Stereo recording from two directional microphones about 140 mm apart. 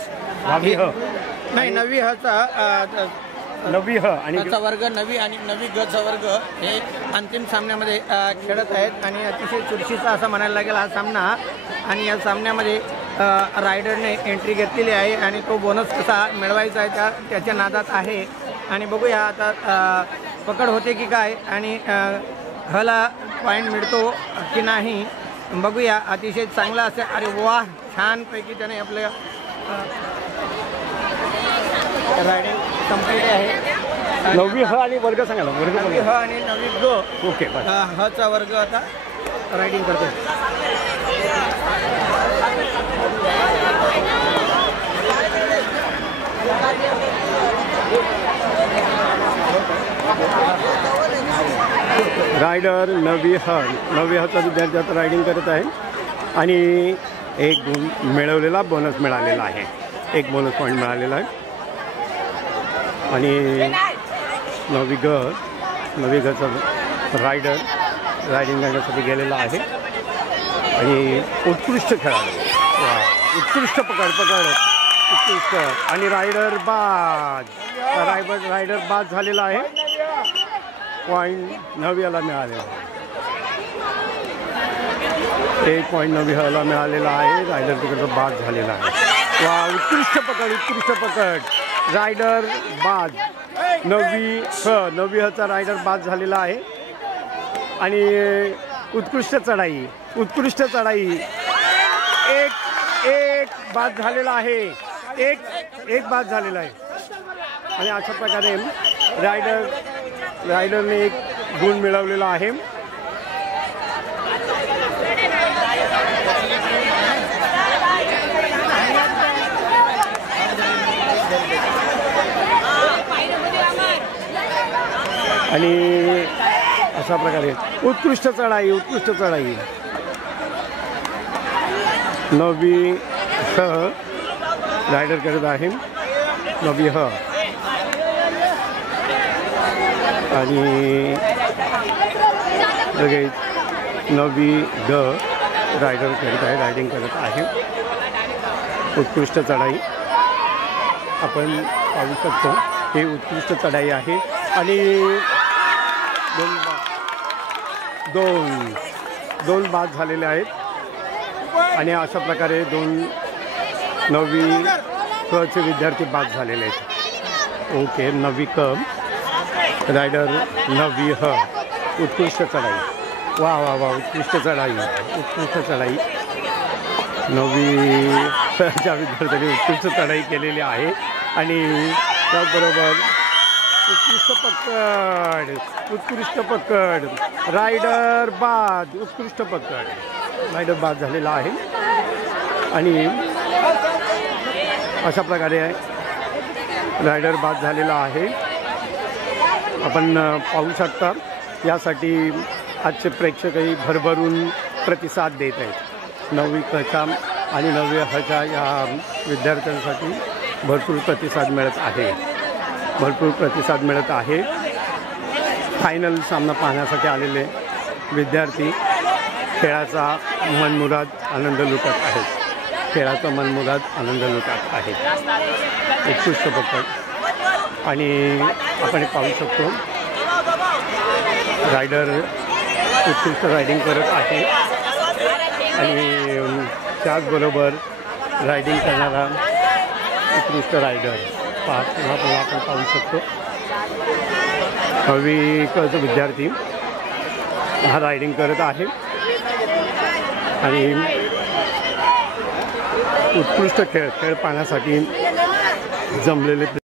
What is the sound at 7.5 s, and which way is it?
A woman's voice, 20° right (ahead or behind).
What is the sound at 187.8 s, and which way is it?
Speech, centre (ahead or behind).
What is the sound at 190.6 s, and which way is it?
Speech, 10° right (ahead or behind).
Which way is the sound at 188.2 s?
15° right (ahead or behind).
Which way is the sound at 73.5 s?
10° left (ahead or behind).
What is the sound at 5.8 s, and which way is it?
Speech, 60° right (ahead or behind).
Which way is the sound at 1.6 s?
20° right (ahead or behind).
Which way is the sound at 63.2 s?
5° right (ahead or behind).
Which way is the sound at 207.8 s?
Centre (ahead or behind).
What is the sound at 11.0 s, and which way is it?
Speech, centre (ahead or behind).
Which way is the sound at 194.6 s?
Centre (ahead or behind).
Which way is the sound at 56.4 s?
5° right (ahead or behind).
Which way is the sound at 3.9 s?
Centre (ahead or behind).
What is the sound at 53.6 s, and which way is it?
Speech, 5° left (ahead or behind).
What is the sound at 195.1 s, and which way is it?
Speech, 10° right (ahead or behind).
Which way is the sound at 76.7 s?
15° right (ahead or behind).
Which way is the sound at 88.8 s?
Centre (ahead or behind).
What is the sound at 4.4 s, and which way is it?
A woman's voice, 20° right (ahead or behind).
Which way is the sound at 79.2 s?
25° right (ahead or behind).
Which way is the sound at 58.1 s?
5° right (ahead or behind).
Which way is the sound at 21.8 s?
Centre (ahead or behind).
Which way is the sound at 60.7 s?
Centre (ahead or behind).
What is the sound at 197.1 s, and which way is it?
Speech, 15° right (ahead or behind).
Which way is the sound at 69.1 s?
Centre (ahead or behind).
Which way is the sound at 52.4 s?
5° right (ahead or behind).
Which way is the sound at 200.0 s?
10° right (ahead or behind).